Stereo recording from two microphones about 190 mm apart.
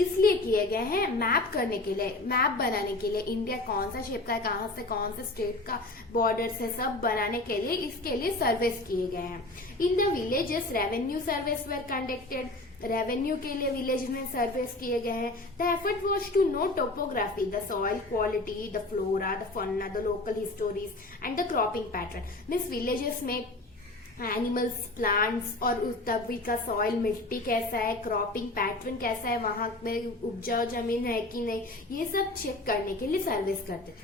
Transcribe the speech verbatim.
इसलिए किए गए हैं मैप करने के लिए, मैप बनाने के लिए इंडिया कौन सा शेप का है, कहां से कौन से स्टेट का बॉर्डर है, सब बनाने के लिए इसके लिए सर्वेस किए गए हैं। In the villages revenue Sarves were conducted, revenue के लिए विलेज में सर्वेस किए गए हैं। The effort was to know topography, the soil quality, the flora, the fauna, the local हिस्टोरीज and the cropping pattern. Means villages में एनिमल्स, प्लांट्स और तभी का सॉइल, मिट्टी कैसा है, क्रॉपिंग पैटर्न कैसा है, वहां में उपजाऊ जमीन है कि नहीं, ये सब चेक करने के लिए सर्वेस करते थे।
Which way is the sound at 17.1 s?
45° left (ahead or behind).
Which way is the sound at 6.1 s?
50° left (ahead or behind).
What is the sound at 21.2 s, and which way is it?
A woman's voice, 45° left (ahead or behind).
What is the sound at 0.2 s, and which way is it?
A woman's voice, 50° left (ahead or behind).